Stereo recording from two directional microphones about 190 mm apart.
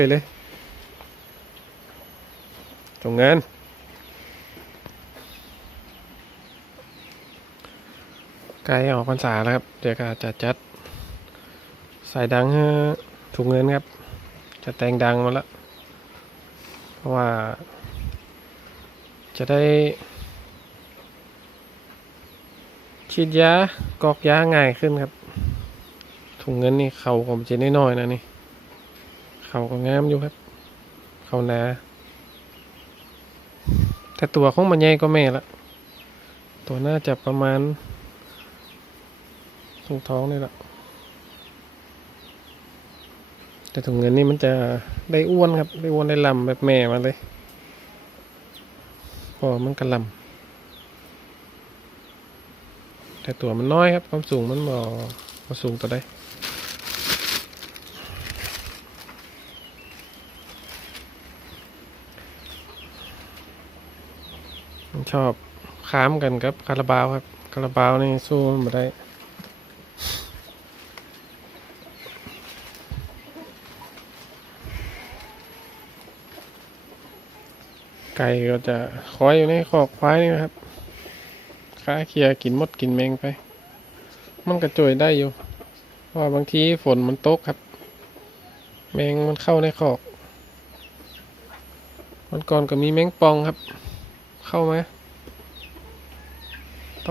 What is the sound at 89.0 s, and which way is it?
Speech, 5° left (ahead or behind).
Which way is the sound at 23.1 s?
10° right (ahead or behind).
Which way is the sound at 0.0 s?
15° right (ahead or behind).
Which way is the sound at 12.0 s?
5° right (ahead or behind).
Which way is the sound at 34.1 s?
10° right (ahead or behind).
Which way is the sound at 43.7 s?
20° right (ahead or behind).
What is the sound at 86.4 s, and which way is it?
Speech, 10° left (ahead or behind).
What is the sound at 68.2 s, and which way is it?
Speech, 25° right (ahead or behind).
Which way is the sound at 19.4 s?
5° right (ahead or behind).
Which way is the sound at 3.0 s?
10° right (ahead or behind).